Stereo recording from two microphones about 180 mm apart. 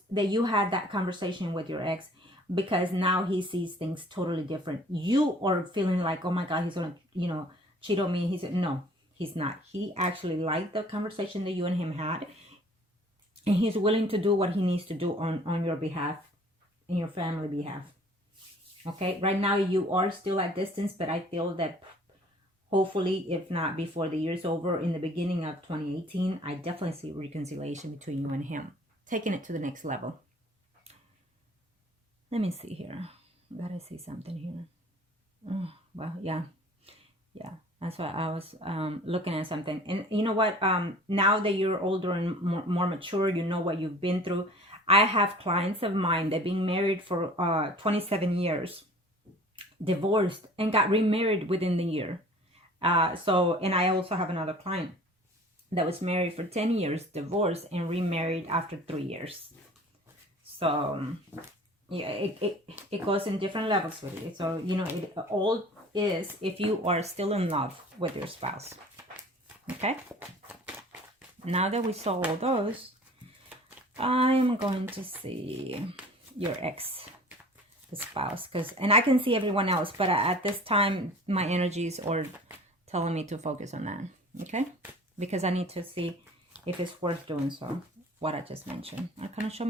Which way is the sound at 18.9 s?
35° right (ahead or behind).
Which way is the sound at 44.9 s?
30° right (ahead or behind).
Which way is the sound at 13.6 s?
30° right (ahead or behind).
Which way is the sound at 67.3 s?
35° right (ahead or behind).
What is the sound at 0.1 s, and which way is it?
Speech, 25° right (ahead or behind).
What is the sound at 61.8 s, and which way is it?
Speech, 30° right (ahead or behind).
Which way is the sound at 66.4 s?
30° right (ahead or behind).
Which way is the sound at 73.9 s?
30° right (ahead or behind).